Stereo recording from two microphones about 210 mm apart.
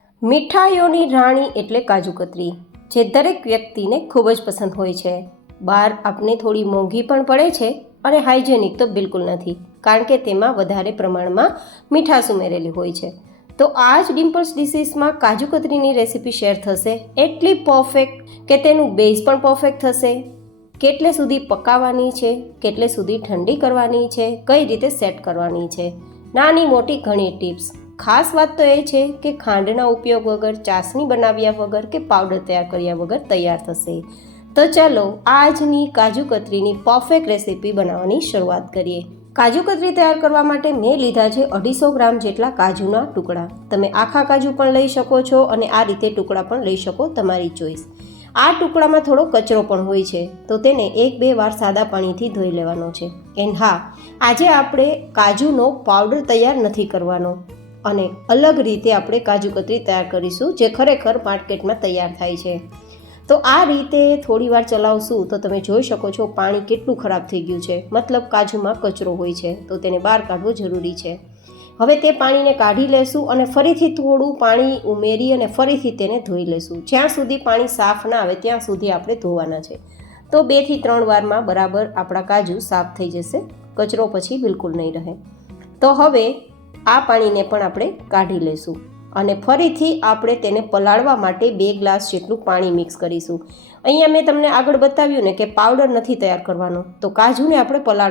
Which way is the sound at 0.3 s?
10° left (ahead or behind).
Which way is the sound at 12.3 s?
45° left (ahead or behind).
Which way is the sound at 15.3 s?
15° left (ahead or behind).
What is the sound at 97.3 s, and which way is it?
A woman's voice, 15° left (ahead or behind).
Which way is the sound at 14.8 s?
90° left.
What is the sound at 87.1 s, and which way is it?
A woman's voice, 15° left (ahead or behind).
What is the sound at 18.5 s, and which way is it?
A woman's voice, 90° left.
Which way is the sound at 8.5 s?
90° left.